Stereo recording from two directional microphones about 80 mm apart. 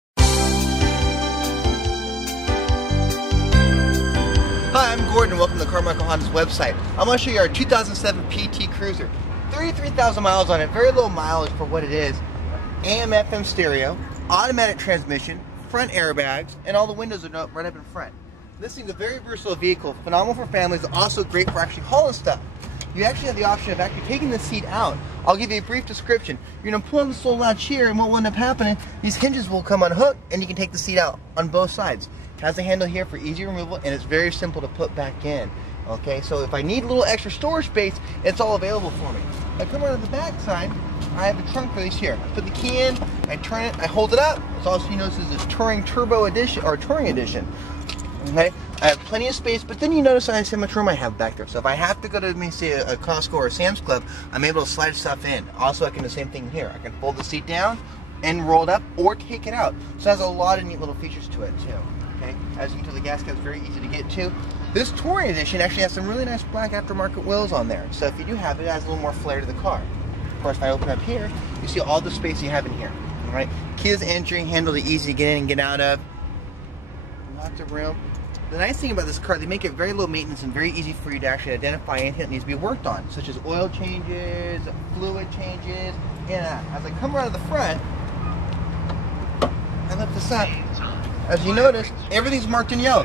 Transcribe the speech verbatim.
Hi, I'm Gordon. Welcome to Carmichael Honda's website. I'm going to show you our two thousand seven P T Cruiser. thirty-three thousand miles on it, very low mileage for what it is. A M F M stereo, automatic transmission, front airbags, and all the windows are right up in front. This thing's a very versatile vehicle, phenomenal for families, also great for actually hauling stuff. You actually have the option of actually taking the seat out. I'll give you a brief description. You're going to pull on this little latch here, and what will end up happening, these hinges will come unhooked, and you can take the seat out on both sides. It has a handle here for easy removal, and it's very simple to put back in. Okay, so if I need a little extra storage space, it's all available for me. If I come around to the back side, I have a trunk release here. I put the key in, I turn it, I hold it up. It's also, you notice, this is a Touring Turbo Edition, or Touring Edition. Okay, I have plenty of space, but then you notice I see how much room I have back there. So if I have to go to, let me say, a Costco or a Sam's Club, I'm able to slide stuff in. Also, I can do the same thing here. I can fold the seat down and roll it up, or take it out. So it has a lot of neat little features to it too. Okay, as you can tell, the gas cap is very easy to get to. This Touring Edition actually has some really nice black aftermarket wheels on there. So if you do have it, it adds a little more flair to the car. Of course, if I open up here, you see all the space you have in here. All right, keyless entry, handle is easy to get in and get out of. Lots of room. The nice thing about this car, they make it very low maintenance and very easy for you to actually identify anything that needs to be worked on, such as oil changes, fluid changes, and uh, as I come around to the front, I lift this up. As you notice, everything's marked in yellow.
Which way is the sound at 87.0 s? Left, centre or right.
Centre.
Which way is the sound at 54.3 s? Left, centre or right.
Right.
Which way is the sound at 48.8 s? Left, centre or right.
Centre.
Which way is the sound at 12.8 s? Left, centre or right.
Right.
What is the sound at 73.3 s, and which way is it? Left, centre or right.
Speech, right.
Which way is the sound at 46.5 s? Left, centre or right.
Right.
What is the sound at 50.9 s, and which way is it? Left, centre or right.
Speech, right.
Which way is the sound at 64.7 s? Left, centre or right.
Right.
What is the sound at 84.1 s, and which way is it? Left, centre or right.
Speech, right.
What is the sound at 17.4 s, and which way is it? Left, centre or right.
Speech, centre.